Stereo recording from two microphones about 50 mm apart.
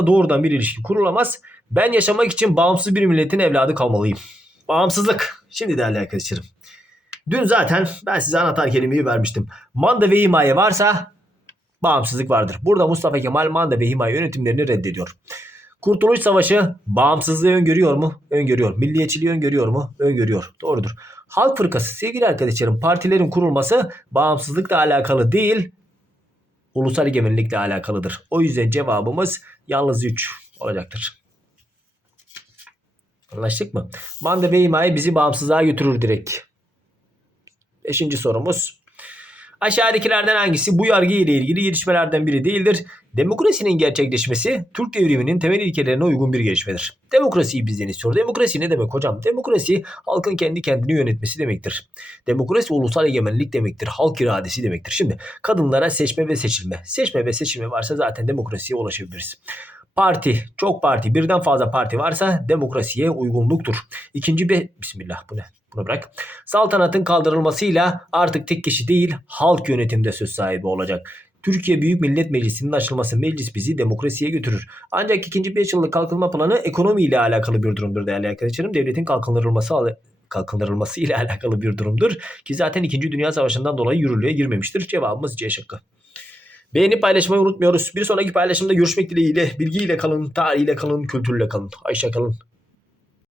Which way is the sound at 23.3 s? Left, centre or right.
Right.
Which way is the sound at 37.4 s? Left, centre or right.
Right.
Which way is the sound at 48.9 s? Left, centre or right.
Right.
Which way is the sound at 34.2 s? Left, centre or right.
Right.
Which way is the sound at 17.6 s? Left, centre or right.
Right.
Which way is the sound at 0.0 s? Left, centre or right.
Right.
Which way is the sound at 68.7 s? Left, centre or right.
Right.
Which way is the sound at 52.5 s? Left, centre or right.
Centre.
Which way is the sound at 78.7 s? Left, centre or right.
Right.